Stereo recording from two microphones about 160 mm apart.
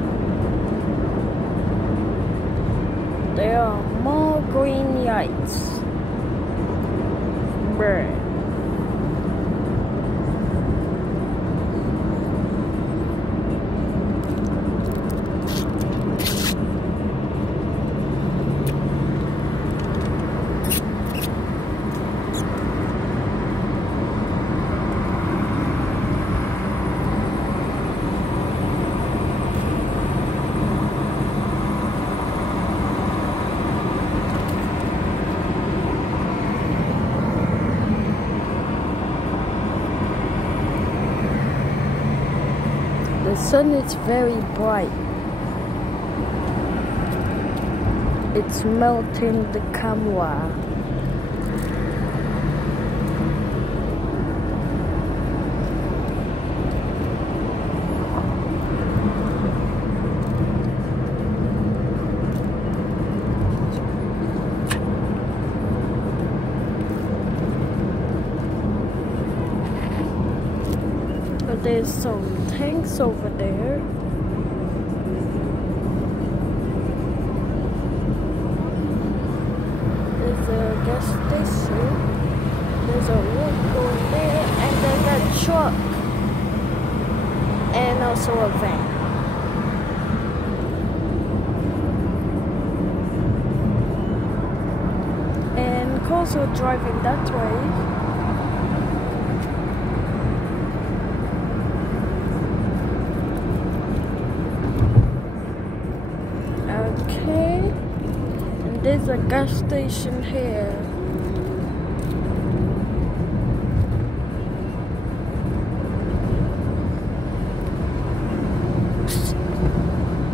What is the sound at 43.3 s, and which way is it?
Speech, 15° left (ahead or behind).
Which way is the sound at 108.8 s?
5° left (ahead or behind).